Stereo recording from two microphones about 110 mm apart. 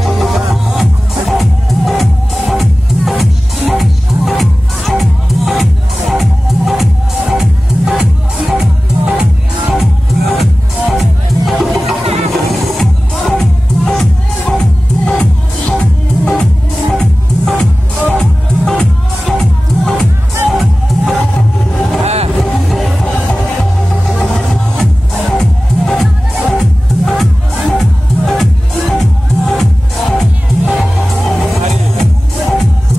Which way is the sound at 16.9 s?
Centre (ahead or behind).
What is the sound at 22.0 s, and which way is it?
Vehicle, 70° right (ahead or behind).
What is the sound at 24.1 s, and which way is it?
Music, 5° left (ahead or behind).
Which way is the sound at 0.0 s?
Centre (ahead or behind).